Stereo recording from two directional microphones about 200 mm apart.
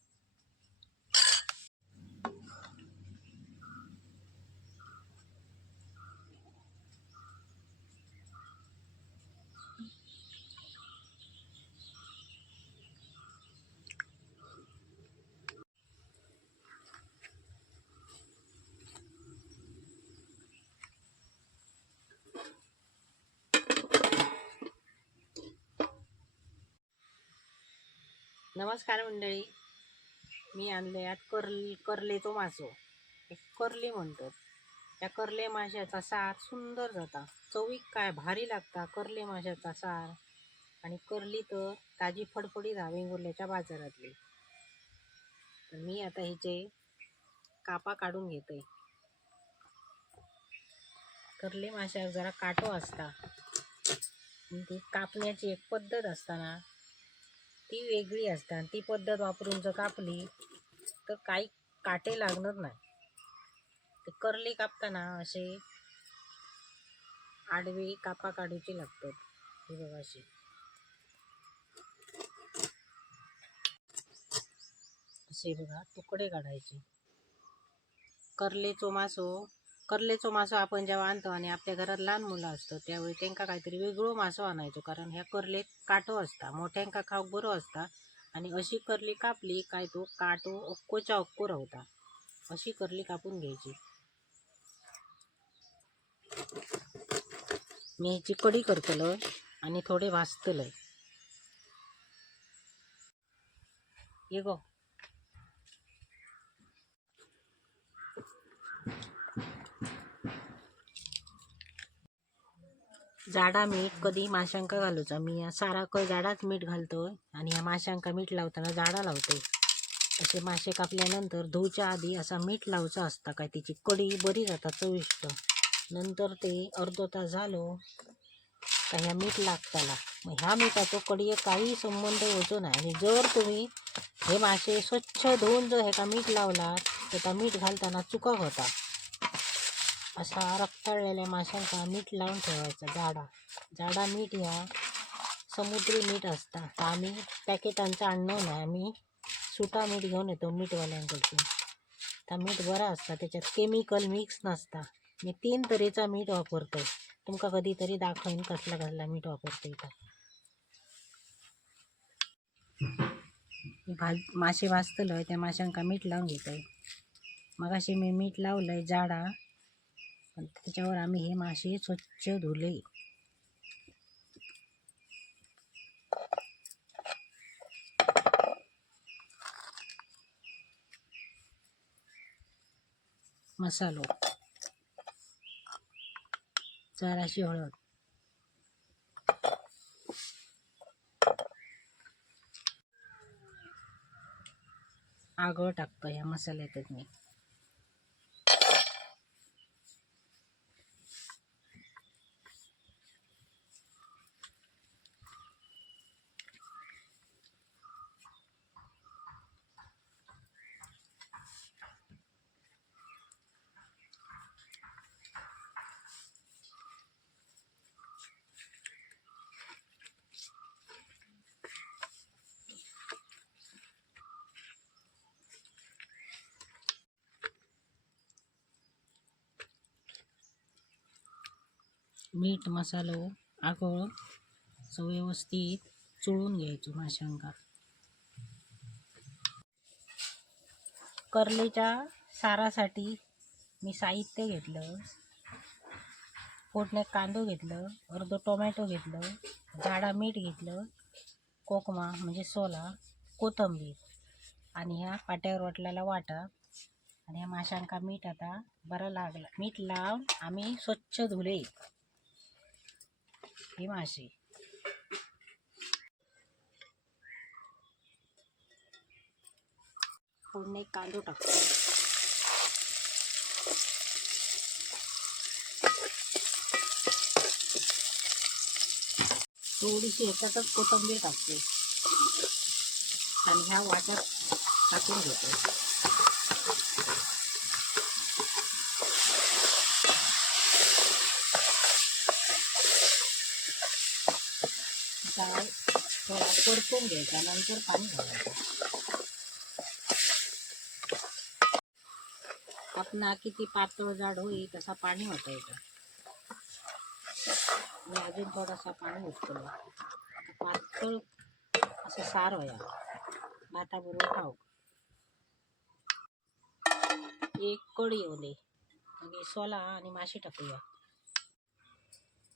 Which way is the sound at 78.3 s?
15° right (ahead or behind).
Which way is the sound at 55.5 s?
Centre (ahead or behind).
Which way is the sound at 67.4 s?
5° right (ahead or behind).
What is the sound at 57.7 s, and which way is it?
Speech, centre (ahead or behind).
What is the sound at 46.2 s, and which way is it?
Speech, 10° left (ahead or behind).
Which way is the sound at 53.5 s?
15° left (ahead or behind).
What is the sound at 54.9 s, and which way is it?
Speech, 10° left (ahead or behind).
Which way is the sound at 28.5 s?
10° left (ahead or behind).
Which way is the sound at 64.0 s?
Centre (ahead or behind).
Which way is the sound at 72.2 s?
10° left (ahead or behind).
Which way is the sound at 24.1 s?
40° right (ahead or behind).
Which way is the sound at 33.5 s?
10° left (ahead or behind).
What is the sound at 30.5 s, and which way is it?
A woman's voice, 10° left (ahead or behind).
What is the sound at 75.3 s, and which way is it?
Speech, 20° right (ahead or behind).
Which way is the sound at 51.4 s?
5° left (ahead or behind).